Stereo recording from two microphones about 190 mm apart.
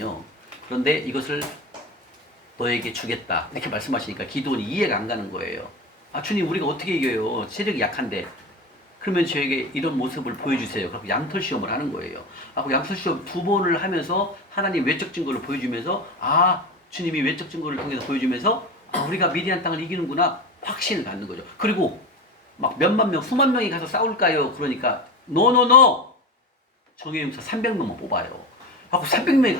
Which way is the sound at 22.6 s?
50° left (ahead or behind).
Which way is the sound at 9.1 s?
50° left (ahead or behind).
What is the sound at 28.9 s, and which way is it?
Speech, 50° left (ahead or behind).